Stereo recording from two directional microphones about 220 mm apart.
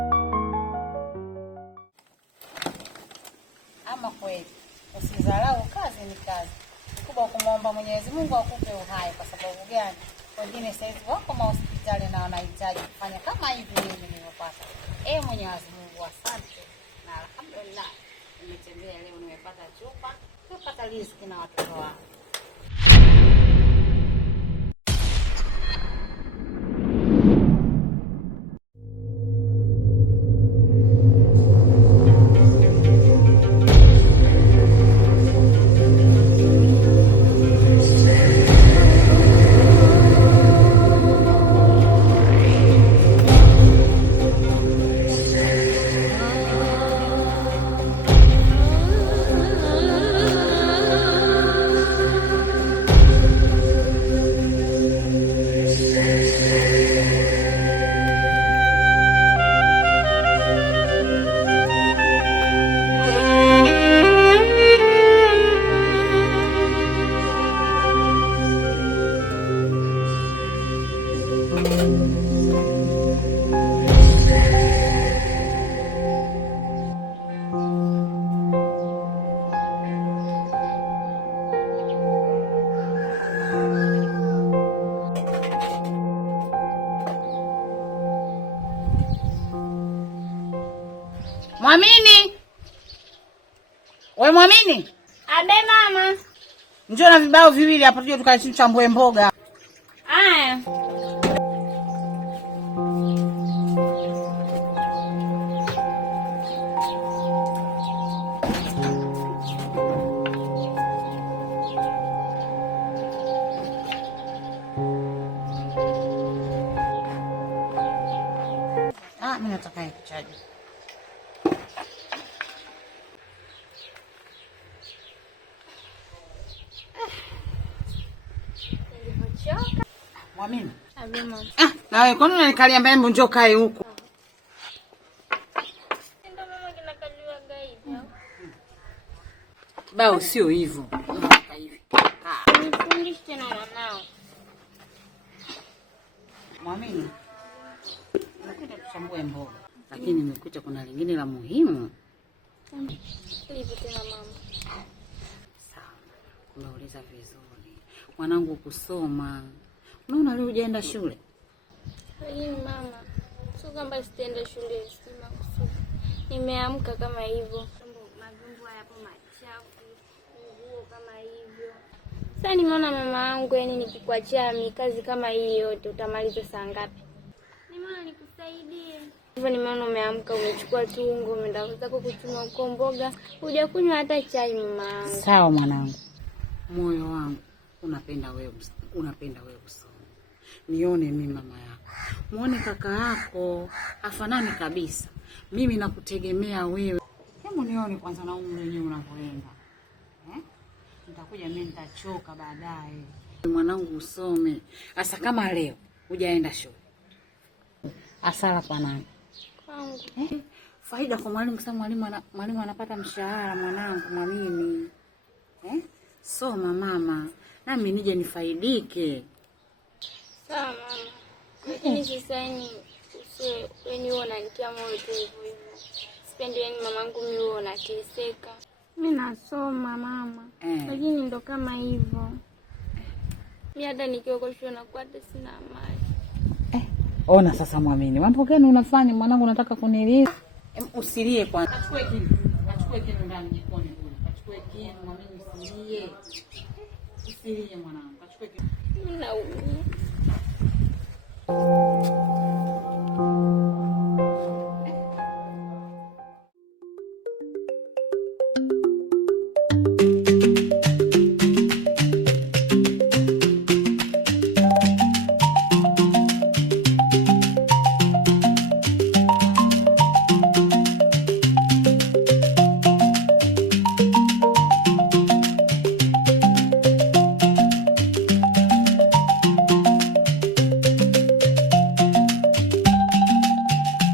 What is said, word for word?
Ama kweli usidharau kazi, ni kazi kubwa kumwomba Mwenyezi Mungu akupe uhai. Kwa sababu gani? Wengine sasa hivi wako mahospitali na wanahitaji kufanya kama hivi mimi nilipata. Eh, Mwenyezi Mungu asante. Na alhamdulillah nimetembea leo, nimepata chupa, nimepata riziki na watoto wangu. Mwamini. We Mwamini. Abe mama. Njoo na vibao viwili hapo tuje tukachambue mboga. Aya. Ah, mimi nataka nikuchaji. Mwamini. Abe mama. Ah, na wewe kwani unanikalia mbembe njoo kae huko. Ndio mama kinakaliwa gaidi. Bao sio hivyo. Hivi. Ah, nifundishe tena mwanao. Mwamini. Nakuja kuchambua mboga. Lakini nimekuta kuna lingine la muhimu. Lipi tena mama? Sawa. Unauliza vizuri. Mwanangu kusoma. Unaona leo hujaenda shule? Hali mama. Sio kama sitaenda shule, sima kusoma. Nimeamka kama hivyo. Mavumbu hapo machafu, nguo kama hivyo. Sasa nimeona mama yangu, yani nikikuachia kazi kama hii yote utamaliza saa ngapi? Nimeona nikusaidie. Hivyo nimeona umeamka umechukua tungo, umeenda zako kuchuma uko mboga, hujakunywa hata chai mama yangu. Sawa mwanangu. Moyo wangu unapenda wewe, unapenda wewe kusoma. Nione mimi mama yako. Muone kaka yako afanani kabisa. Mimi nakutegemea wewe. Hebu nione kwanza na umri wenyewe unapoenda. Eh? Nitakuja mimi nitachoka baadaye. Mwanangu usome. Asa kama leo hujaenda shule. Asala kwa nani? Kwangu. Eh? Faida kwa mwalimu, kwa sababu mwalimu mwalimu anapata mshahara mwanangu Mwamini. Eh? Soma mama. Nami nije nifaidike. Sawa mama. Lakini sasa ni usiwe wewe unanitia moyo tu hivyo. Sipendi yani mamangu mimi wewe unateseka. Mimi nasoma mama. Eh. Lakini ndo kama hivyo. Mimi hata nikiwa shule na kwa hata sina amani. Eh. Ona sasa Mwamini. Mambo gani unafanya mwanangu, unataka kunilia? Usilie kwanza. Achukue kitu. Achukue kitu ndani jikoni kule. Achukue kitu Mwamini, usilie. Usilie mwanangu. Achukue kitu. Mimi naumia.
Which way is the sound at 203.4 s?
Centre (ahead or behind).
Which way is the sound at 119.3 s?
Centre (ahead or behind).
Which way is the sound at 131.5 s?
Centre (ahead or behind).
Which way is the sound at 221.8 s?
30° left (ahead or behind).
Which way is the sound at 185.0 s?
35° left (ahead or behind).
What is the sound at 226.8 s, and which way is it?
A woman's voice, centre (ahead or behind).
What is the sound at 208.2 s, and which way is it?
A woman's voice, 30° left (ahead or behind).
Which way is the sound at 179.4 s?
Centre (ahead or behind).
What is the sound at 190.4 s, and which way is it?
A woman's voice, 5° left (ahead or behind).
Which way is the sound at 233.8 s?
Centre (ahead or behind).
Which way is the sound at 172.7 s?
10° left (ahead or behind).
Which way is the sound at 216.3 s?
15° left (ahead or behind).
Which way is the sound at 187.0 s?
5° left (ahead or behind).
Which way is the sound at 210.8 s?
10° left (ahead or behind).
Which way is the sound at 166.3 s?
Centre (ahead or behind).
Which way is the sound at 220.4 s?
5° left (ahead or behind).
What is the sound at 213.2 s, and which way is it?
A woman's voice, 10° left (ahead or behind).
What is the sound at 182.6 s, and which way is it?
Speech, 10° left (ahead or behind).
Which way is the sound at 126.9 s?
5° right (ahead or behind).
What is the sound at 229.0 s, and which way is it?
A woman's voice, 15° right (ahead or behind).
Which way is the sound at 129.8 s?
Centre (ahead or behind).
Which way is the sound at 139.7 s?
Centre (ahead or behind).